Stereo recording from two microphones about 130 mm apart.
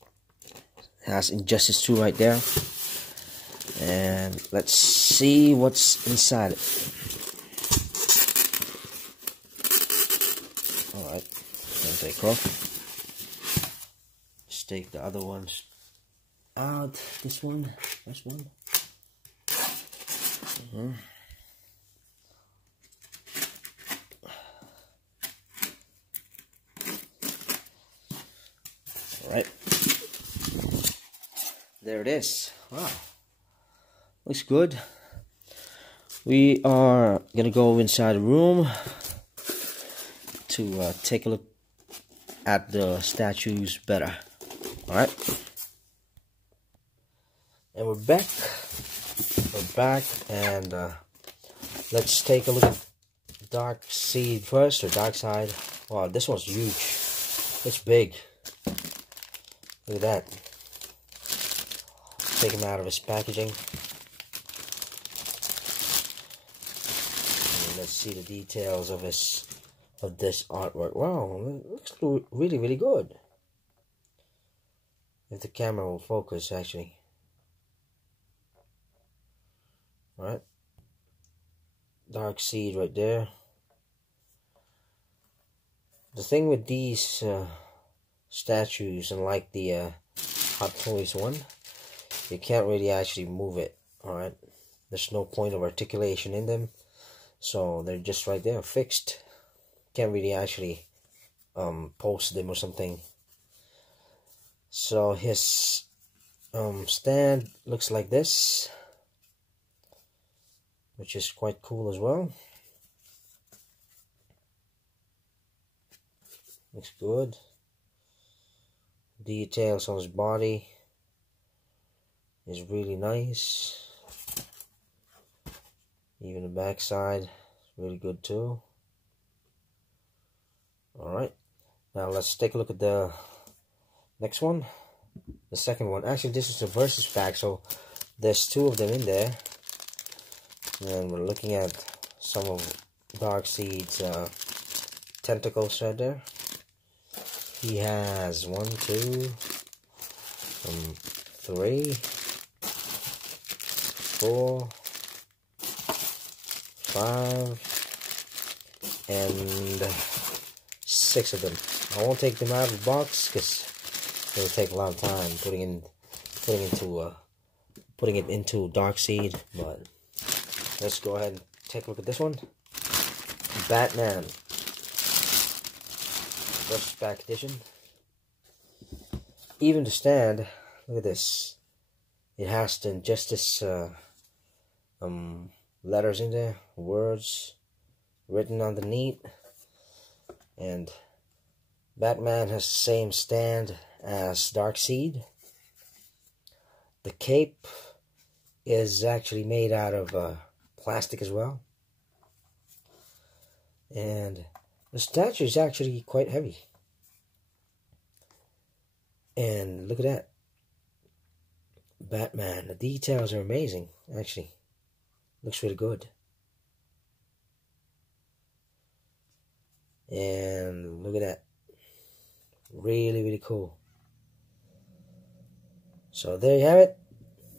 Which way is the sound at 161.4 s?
20° left (ahead or behind).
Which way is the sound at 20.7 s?
50° right (ahead or behind).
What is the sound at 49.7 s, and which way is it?
Speech, 5° left (ahead or behind).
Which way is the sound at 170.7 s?
Centre (ahead or behind).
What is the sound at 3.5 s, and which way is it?
Speech, centre (ahead or behind).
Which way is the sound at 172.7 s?
5° right (ahead or behind).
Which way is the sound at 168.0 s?
40° left (ahead or behind).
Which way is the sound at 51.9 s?
Centre (ahead or behind).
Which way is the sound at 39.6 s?
10° left (ahead or behind).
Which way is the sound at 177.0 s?
10° left (ahead or behind).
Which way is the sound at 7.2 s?
Centre (ahead or behind).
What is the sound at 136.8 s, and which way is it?
Speech, 20° left (ahead or behind).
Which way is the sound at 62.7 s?
Centre (ahead or behind).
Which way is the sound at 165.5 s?
10° left (ahead or behind).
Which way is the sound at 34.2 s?
Centre (ahead or behind).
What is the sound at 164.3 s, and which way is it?
Speech, 25° left (ahead or behind).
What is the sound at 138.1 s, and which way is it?
Speech, 5° left (ahead or behind).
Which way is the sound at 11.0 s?
40° right (ahead or behind).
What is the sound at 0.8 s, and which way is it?
Speech, centre (ahead or behind).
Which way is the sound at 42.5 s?
5° left (ahead or behind).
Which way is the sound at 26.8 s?
15° left (ahead or behind).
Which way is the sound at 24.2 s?
75° left (ahead or behind).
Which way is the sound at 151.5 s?
15° left (ahead or behind).